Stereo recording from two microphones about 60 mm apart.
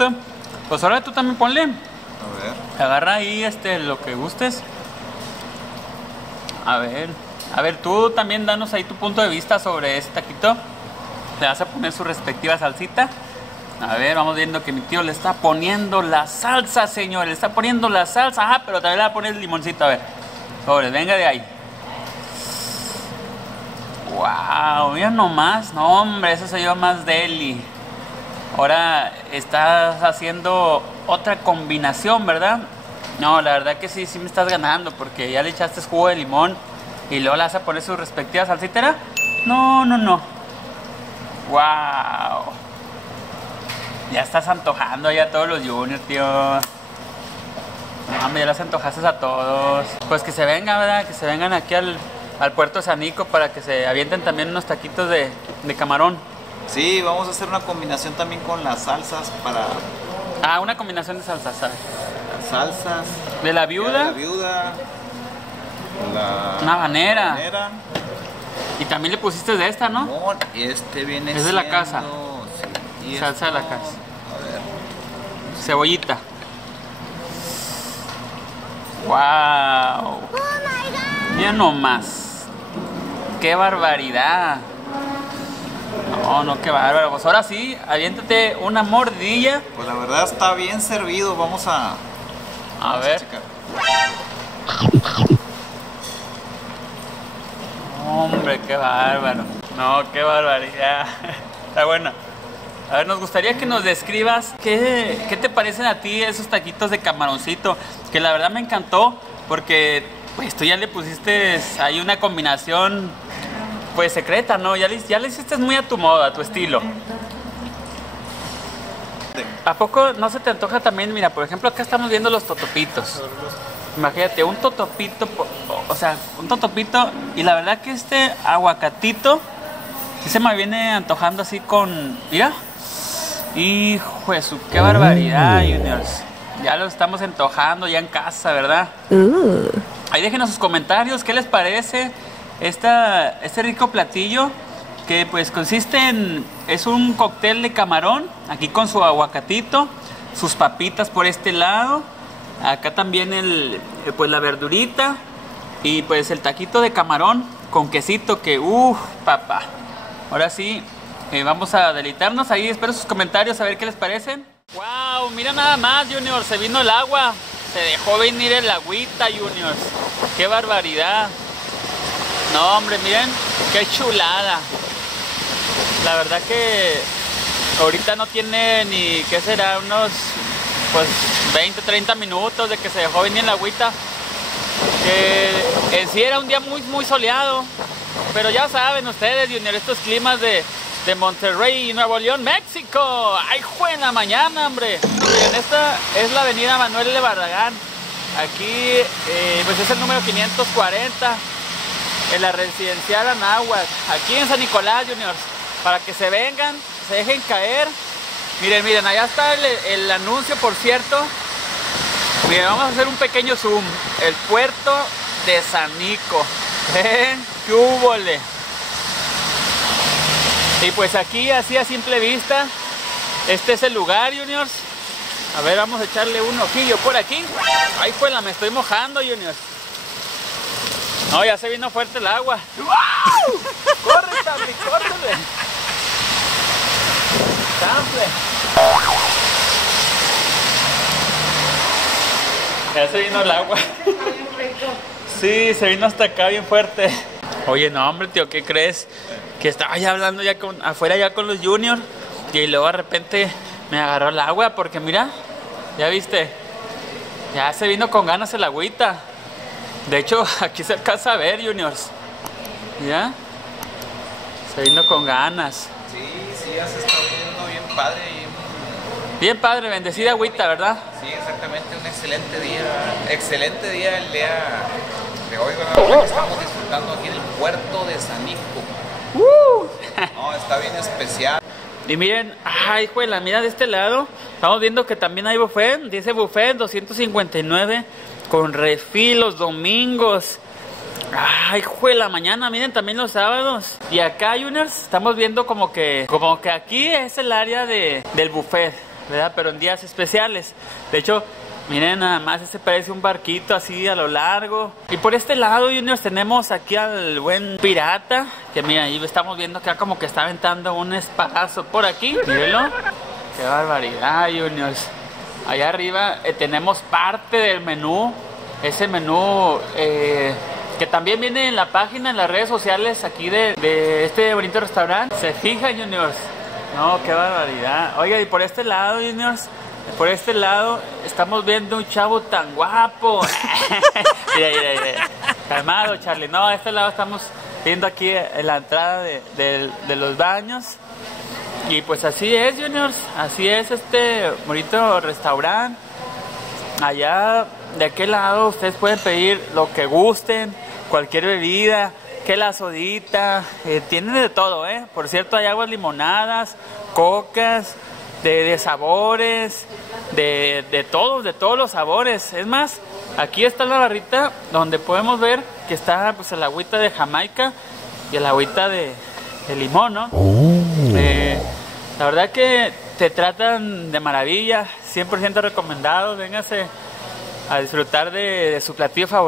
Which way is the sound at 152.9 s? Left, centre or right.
Left.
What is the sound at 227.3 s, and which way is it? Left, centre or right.
Speech, centre.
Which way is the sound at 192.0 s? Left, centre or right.
Centre.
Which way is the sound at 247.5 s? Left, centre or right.
Right.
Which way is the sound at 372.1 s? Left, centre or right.
Centre.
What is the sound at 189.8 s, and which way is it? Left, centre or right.
Speech, centre.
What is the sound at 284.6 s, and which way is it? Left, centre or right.
Speech, left.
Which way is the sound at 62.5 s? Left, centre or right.
Right.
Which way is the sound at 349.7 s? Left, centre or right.
Left.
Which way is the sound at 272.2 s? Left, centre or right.
Centre.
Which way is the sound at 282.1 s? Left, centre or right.
Left.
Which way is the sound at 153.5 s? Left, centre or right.
Left.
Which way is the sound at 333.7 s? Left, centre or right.
Left.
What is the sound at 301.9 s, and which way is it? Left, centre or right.
Speech, left.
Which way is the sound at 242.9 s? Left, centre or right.
Centre.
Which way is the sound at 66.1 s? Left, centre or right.
Right.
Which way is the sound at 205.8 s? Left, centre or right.
Left.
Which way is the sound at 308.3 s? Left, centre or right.
Left.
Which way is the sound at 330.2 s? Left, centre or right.
Left.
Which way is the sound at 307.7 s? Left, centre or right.
Left.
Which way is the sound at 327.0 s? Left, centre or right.
Left.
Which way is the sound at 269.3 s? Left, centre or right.
Centre.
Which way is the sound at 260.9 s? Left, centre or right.
Centre.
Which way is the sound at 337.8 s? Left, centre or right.
Left.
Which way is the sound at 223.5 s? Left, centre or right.
Centre.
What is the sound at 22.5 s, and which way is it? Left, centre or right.
Railroad car, centre.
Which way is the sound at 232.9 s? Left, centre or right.
Centre.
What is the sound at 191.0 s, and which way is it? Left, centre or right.
Speech, left.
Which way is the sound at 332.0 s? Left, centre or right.
Left.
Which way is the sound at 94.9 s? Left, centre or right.
Centre.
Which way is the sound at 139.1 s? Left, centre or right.
Centre.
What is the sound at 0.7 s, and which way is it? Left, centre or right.
Speech, centre.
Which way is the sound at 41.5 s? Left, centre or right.
Centre.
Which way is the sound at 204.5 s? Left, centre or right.
Centre.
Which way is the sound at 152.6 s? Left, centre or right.
Centre.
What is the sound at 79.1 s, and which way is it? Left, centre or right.
A man's voice, centre.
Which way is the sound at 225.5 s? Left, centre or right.
Centre.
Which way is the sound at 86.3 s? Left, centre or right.
Centre.